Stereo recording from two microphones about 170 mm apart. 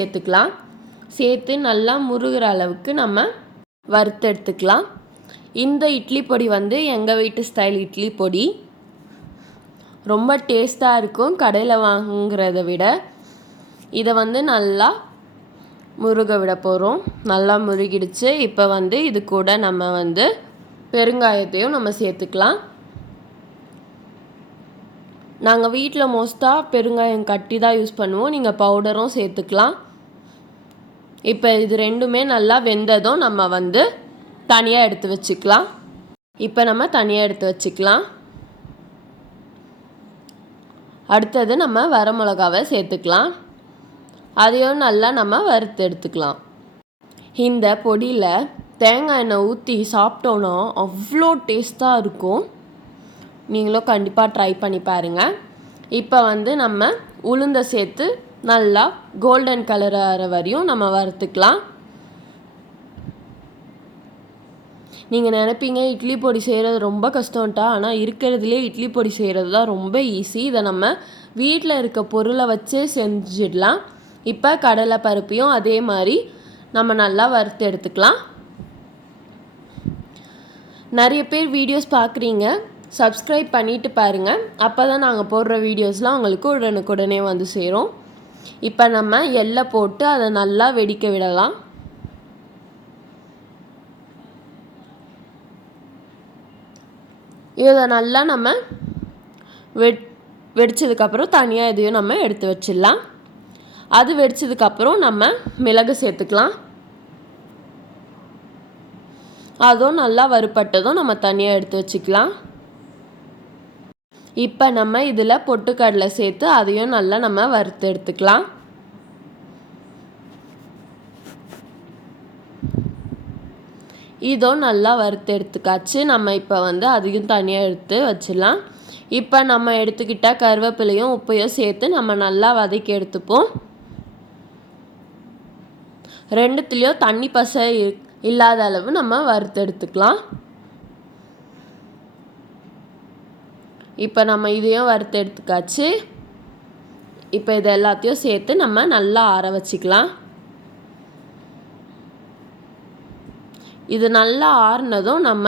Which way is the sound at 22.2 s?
30° right (ahead or behind).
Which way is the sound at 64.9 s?
30° right (ahead or behind).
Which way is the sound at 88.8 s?
25° right (ahead or behind).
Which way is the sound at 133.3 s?
30° right (ahead or behind).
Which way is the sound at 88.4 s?
25° right (ahead or behind).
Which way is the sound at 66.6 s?
25° right (ahead or behind).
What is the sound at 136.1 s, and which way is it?
A woman's voice, 30° right (ahead or behind).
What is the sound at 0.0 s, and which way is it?
A woman's voice, 25° right (ahead or behind).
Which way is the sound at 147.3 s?
30° right (ahead or behind).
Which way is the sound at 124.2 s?
30° right (ahead or behind).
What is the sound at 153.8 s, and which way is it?
A woman's voice, 30° right (ahead or behind).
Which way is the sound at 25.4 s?
30° right (ahead or behind).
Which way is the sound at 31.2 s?
30° right (ahead or behind).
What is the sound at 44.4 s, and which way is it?
Duck, 30° right (ahead or behind).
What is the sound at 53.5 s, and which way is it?
A woman's voice, 30° right (ahead or behind).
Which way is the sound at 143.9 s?
30° right (ahead or behind).